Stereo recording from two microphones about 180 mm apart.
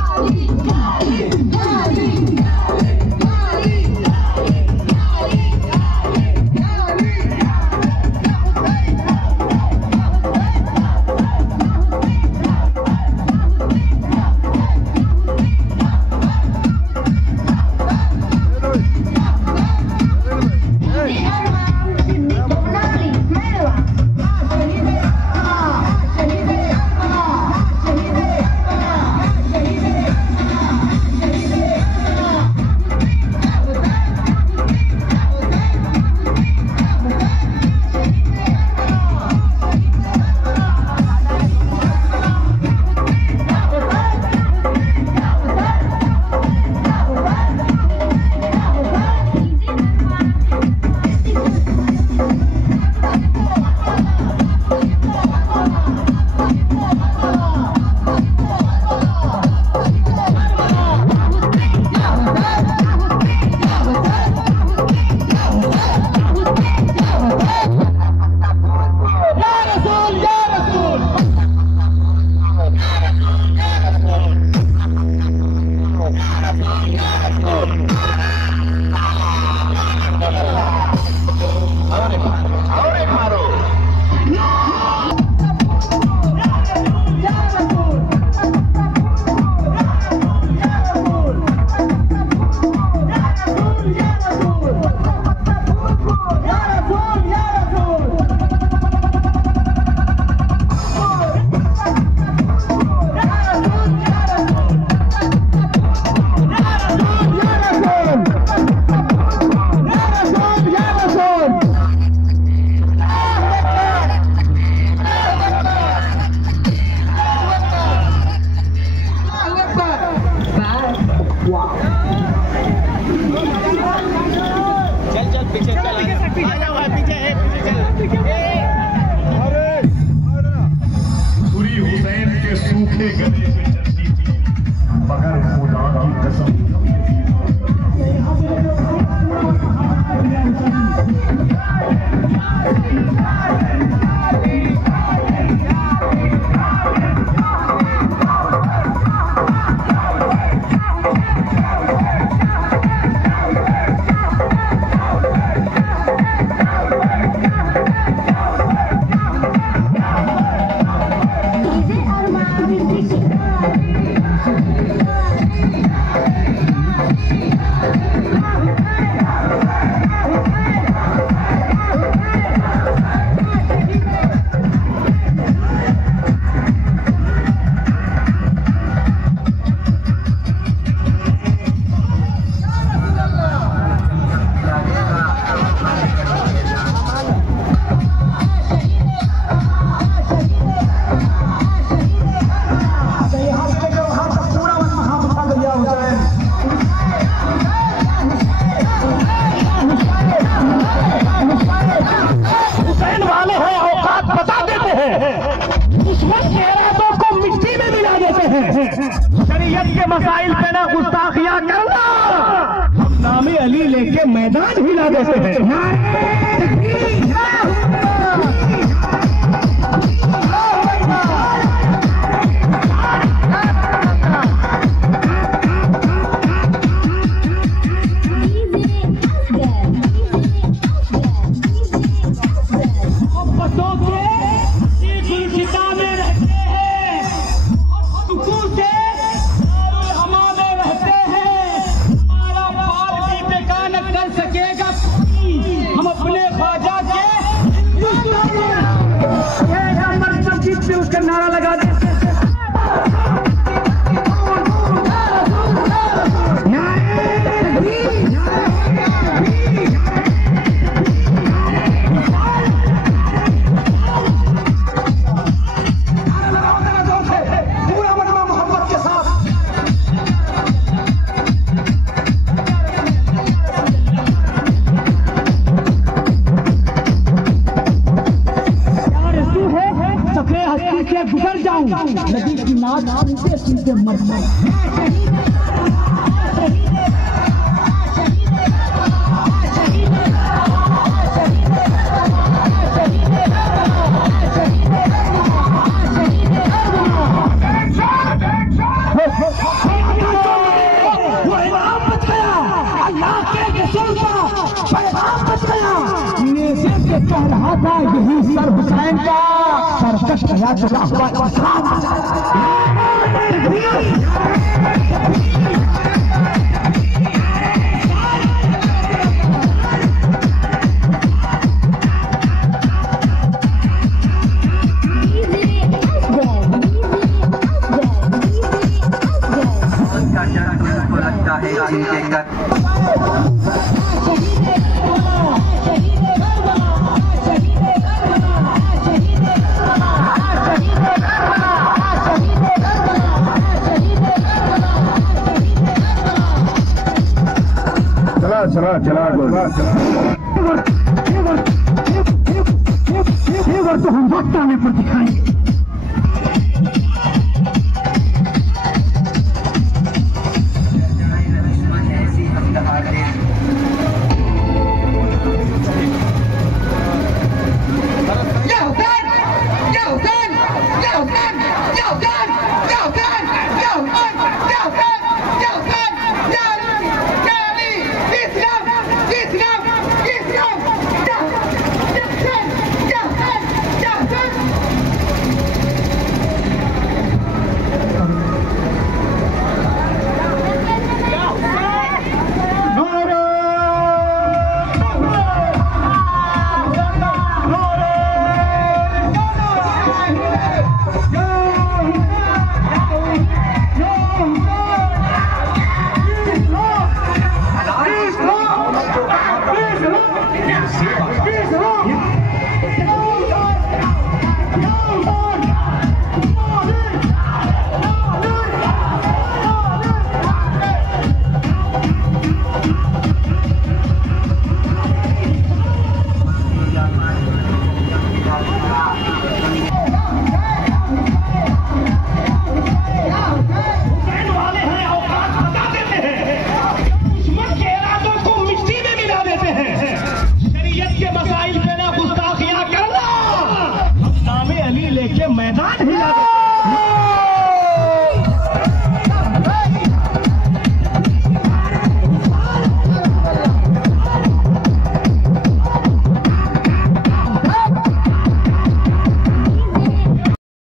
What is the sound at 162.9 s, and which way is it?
Music, 50° left (ahead or behind).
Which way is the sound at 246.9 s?
5° left (ahead or behind).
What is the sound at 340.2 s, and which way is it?
Music, 10° right (ahead or behind).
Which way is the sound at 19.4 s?
5° right (ahead or behind).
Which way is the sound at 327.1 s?
15° left (ahead or behind).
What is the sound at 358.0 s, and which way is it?
Music, 50° left (ahead or behind).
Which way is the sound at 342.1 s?
5° left (ahead or behind).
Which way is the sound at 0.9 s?
50° left (ahead or behind).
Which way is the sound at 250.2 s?
5° right (ahead or behind).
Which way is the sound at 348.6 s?
10° left (ahead or behind).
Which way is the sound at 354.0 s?
5° right (ahead or behind).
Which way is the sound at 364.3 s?
55° left (ahead or behind).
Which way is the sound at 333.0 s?
20° right (ahead or behind).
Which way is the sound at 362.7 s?
60° left (ahead or behind).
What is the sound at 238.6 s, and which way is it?
Music, 45° left (ahead or behind).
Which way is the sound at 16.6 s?
25° left (ahead or behind).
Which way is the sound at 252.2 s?
15° right (ahead or behind).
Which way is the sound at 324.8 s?
45° left (ahead or behind).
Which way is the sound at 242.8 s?
40° left (ahead or behind).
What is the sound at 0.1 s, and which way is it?
Crowd, 5° right (ahead or behind).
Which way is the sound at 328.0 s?
5° left (ahead or behind).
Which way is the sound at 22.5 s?
30° left (ahead or behind).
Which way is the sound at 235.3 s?
40° left (ahead or behind).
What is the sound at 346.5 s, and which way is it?
Music, 40° left (ahead or behind).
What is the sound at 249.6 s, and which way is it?
Music, 15° left (ahead or behind).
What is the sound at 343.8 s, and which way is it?
Music, 25° left (ahead or behind).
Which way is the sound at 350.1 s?
5° left (ahead or behind).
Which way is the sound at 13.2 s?
30° left (ahead or behind).